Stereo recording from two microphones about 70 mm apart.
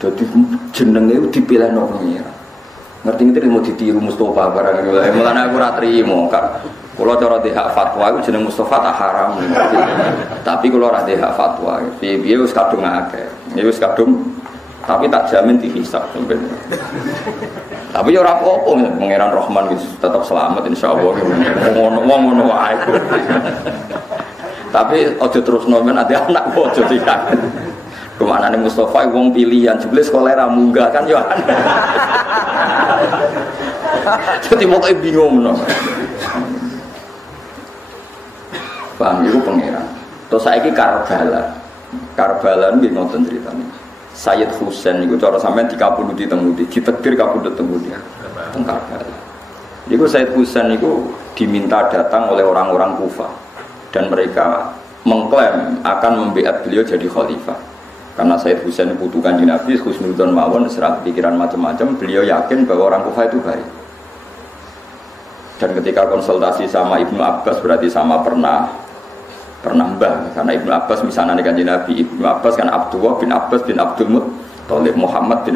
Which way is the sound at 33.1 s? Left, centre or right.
Centre.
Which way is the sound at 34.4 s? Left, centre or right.
Centre.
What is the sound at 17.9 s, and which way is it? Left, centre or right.
A man's voice, centre.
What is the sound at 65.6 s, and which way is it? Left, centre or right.
A man's voice, centre.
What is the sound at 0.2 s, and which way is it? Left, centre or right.
A man's voice, centre.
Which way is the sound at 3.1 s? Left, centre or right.
Centre.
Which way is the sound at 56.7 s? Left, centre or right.
Centre.